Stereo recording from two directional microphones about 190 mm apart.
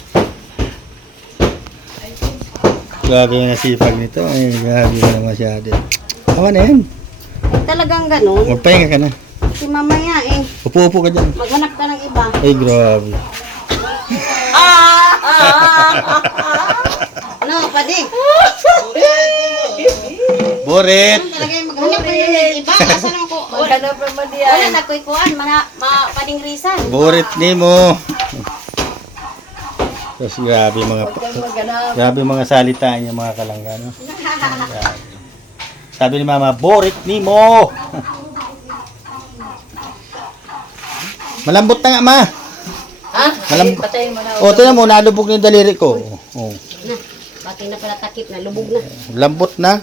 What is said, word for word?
Grabe yung nasipag nito. Ay, grabe na masyado. Awa na yan. Ay, talagang ganun. Magpahinga ka na. Kasi mamaya eh. Upo-upo ka dyan. Maghanap ka ng iba. Ay, grabe. Ano, padi? Boret! Talaga yung maghanap ka ng iba. Asan ang ko? Maghanap naman diyan. Wala na ko'y kuhan. Pading risan. Boret ni mo. Tapos grabe mga grabe mga salita niya mga kalangga, no? Sabi ni Mama, boret ni mo. Malambot na nga, Ma. Ha? Malambot. O, ito na mo, nalubog na yung daliri ko. Oh. Na, bakit na pala takip na, lubog na. Lambot na.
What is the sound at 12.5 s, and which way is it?
Speech, 50° right (ahead or behind).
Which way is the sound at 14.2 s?
55° right (ahead or behind).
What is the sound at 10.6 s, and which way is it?
Speech, 45° right (ahead or behind).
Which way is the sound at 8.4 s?
45° right (ahead or behind).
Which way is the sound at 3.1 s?
35° right (ahead or behind).